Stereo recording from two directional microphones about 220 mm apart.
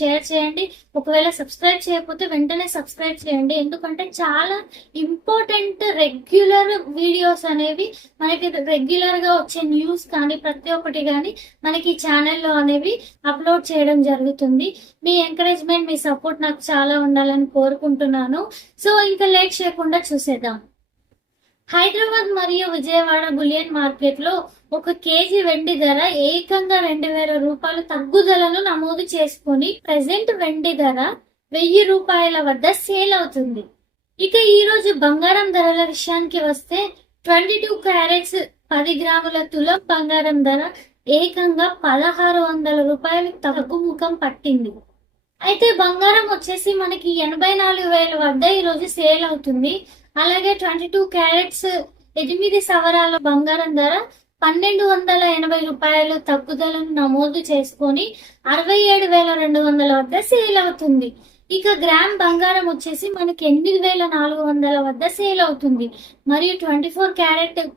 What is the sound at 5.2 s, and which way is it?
A woman's voice, 15° right (ahead or behind).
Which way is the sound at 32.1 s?
15° right (ahead or behind).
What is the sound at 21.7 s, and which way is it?
A woman's voice, 15° right (ahead or behind).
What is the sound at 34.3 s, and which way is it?
Speech, 15° right (ahead or behind).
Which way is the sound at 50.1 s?
15° right (ahead or behind).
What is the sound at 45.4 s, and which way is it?
A woman's voice, 15° right (ahead or behind).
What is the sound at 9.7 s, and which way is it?
A woman's voice, 15° right (ahead or behind).